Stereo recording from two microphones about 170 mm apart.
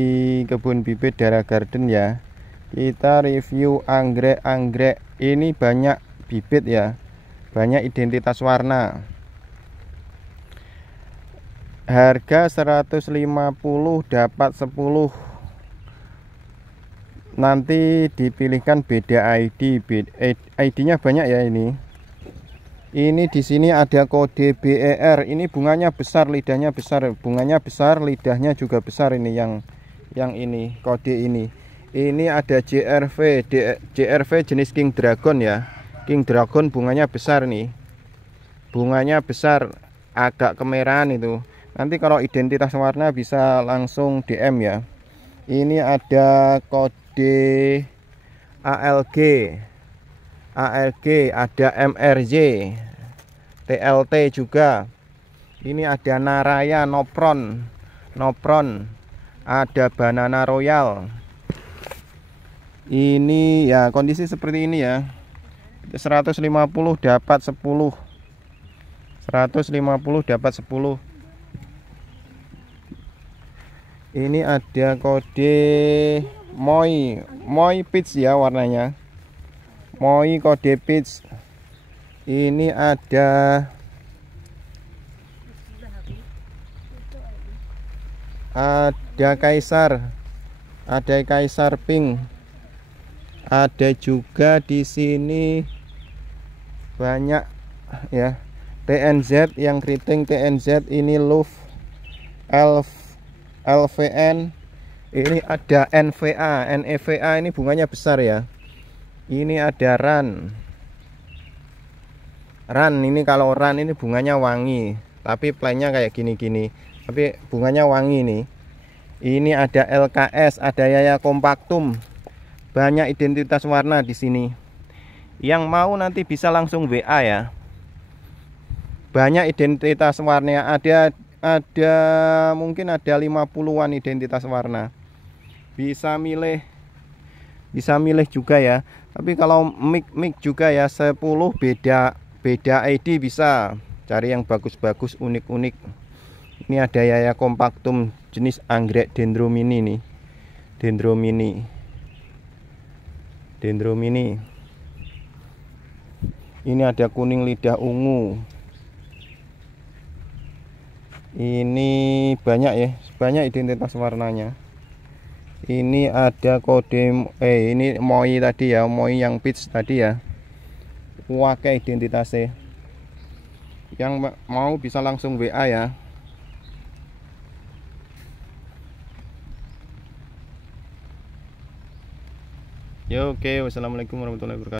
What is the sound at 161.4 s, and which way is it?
Speech, 10° left (ahead or behind).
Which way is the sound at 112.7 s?
15° right (ahead or behind).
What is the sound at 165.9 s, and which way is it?
Speech, 15° left (ahead or behind).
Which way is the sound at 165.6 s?
Centre (ahead or behind).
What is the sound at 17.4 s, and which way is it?
Speech, 10° right (ahead or behind).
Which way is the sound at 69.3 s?
5° right (ahead or behind).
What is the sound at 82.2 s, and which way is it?
Speech, 25° right (ahead or behind).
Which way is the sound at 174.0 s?
10° left (ahead or behind).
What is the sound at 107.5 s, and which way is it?
Speech, 20° right (ahead or behind).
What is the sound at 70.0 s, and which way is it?
Speech, 15° left (ahead or behind).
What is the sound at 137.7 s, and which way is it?
Speech, 5° left (ahead or behind).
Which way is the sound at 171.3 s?
30° left (ahead or behind).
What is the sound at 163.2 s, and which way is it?
Speech, 10° right (ahead or behind).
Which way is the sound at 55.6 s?
20° right (ahead or behind).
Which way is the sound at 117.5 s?
20° right (ahead or behind).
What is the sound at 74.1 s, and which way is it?
Speech, 20° right (ahead or behind).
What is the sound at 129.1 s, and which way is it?
Speech, centre (ahead or behind).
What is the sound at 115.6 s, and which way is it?
Speech, centre (ahead or behind).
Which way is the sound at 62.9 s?
30° right (ahead or behind).